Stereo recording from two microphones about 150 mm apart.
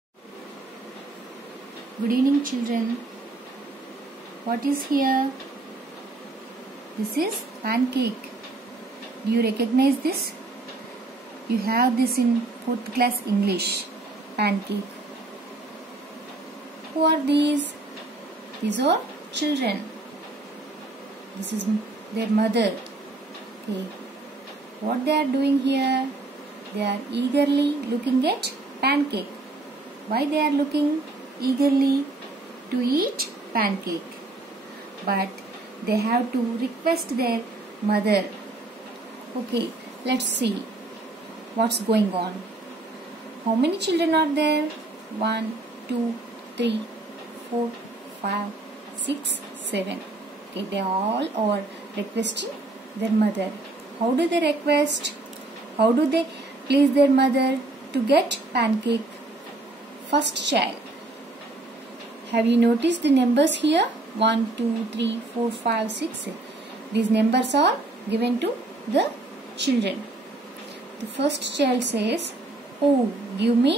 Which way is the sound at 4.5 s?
70° right (ahead or behind).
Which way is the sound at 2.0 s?
65° right (ahead or behind).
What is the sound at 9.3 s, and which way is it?
A woman's voice, 90° right.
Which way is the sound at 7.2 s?
90° right.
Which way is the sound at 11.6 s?
90° right.